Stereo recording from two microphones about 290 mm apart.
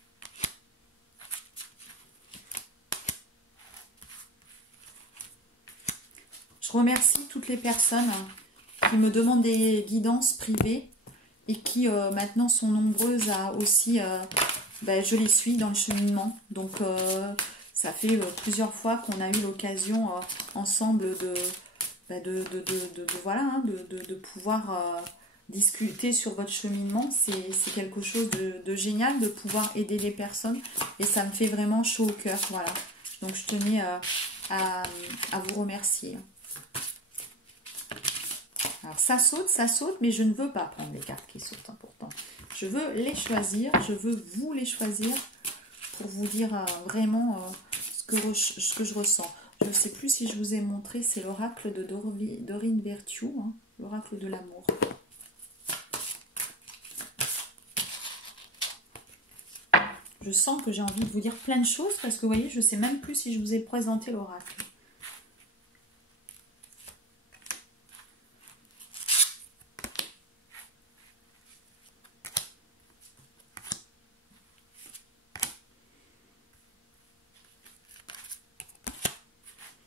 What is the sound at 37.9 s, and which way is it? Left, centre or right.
Crumpling, centre.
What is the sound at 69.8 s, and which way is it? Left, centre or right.
Computer keyboard, centre.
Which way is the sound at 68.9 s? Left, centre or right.
Centre.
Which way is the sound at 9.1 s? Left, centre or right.
Left.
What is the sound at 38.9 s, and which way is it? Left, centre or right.
Speech, centre.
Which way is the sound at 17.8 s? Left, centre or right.
Left.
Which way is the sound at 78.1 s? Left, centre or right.
Centre.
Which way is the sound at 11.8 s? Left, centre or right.
Left.